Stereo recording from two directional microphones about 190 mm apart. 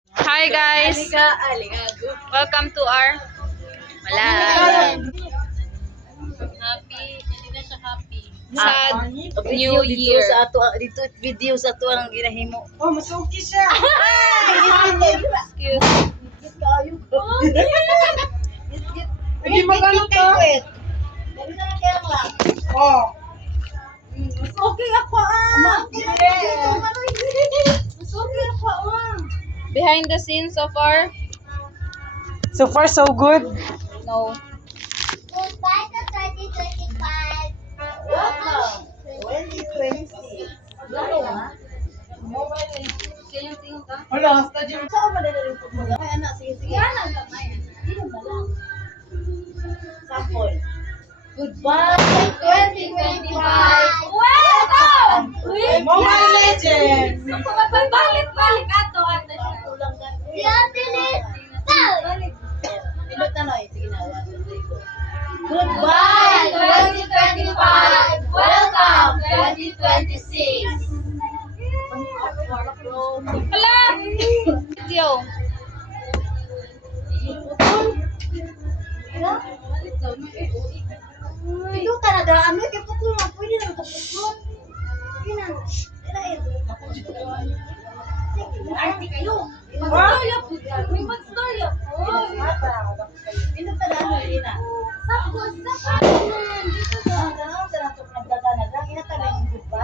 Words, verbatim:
Hi guys! Welcome to our Malag. Happy, hindi na siya happy. Sad New Year. Sa ato dito video sa ato ang ginahimo. Oh, masuki siya. Excuse. Git kayo ko. Git git. Hindi magano to. Dali na kaya lang. Oh. Masuki ako ah. Masuki ako ah. Behind the scenes so far? So far, so good? No. Goodbye to twenty twenty-five. Welcome. twenty twenty-six. Wala. Mobile. Kaya tingin ka? Wala. Stadium. Saan ka madala rin pag mag- Ay, anak. Sige, sige. Yan ang kamay. Hindi mo lang. Sample. Goodbye twenty twenty-five. Welcome! Mobile Legends! Balik-balik ato. Goodbye twenty twenty-five. Welcome twenty twenty-six. Hala! Video. Ito talaga ano kay putol na pwede na putol. Kina. Arte kayo. Mag-storya po yan. May mag-storya po. Ito pala ano yun ah. Sapos, sapos. Dito na. Dito na. Dito na. Dito na. Dito na.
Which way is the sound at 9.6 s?
5° right (ahead or behind).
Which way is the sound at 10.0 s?
20° right (ahead or behind).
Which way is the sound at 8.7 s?
35° left (ahead or behind).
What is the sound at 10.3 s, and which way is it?
Speech, 50° right (ahead or behind).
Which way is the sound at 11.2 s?
35° right (ahead or behind).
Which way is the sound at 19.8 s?
25° right (ahead or behind).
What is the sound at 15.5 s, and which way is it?
Speech, 10° right (ahead or behind).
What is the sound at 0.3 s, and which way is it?
Speech, centre (ahead or behind).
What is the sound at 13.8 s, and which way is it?
Speech, 25° right (ahead or behind).